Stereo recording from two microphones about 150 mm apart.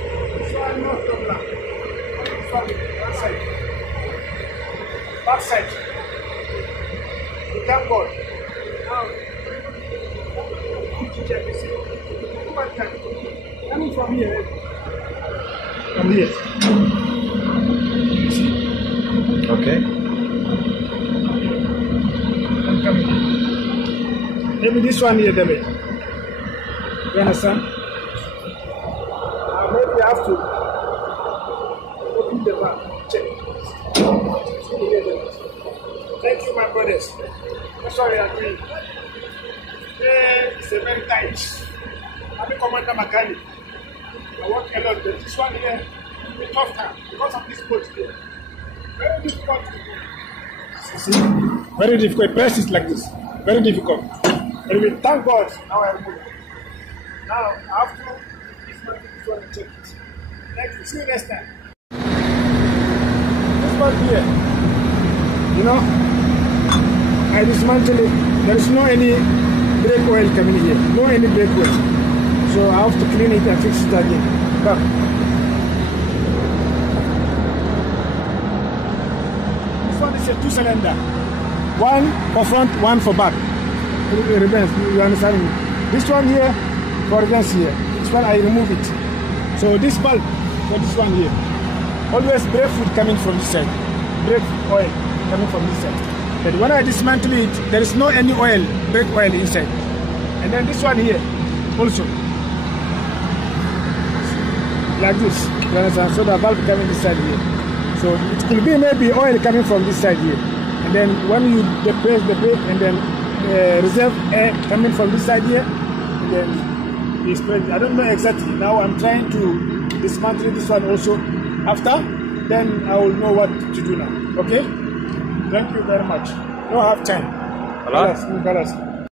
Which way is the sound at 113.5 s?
30° left (ahead or behind).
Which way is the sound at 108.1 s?
15° left (ahead or behind).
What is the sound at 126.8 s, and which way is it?
Speech, 25° left (ahead or behind).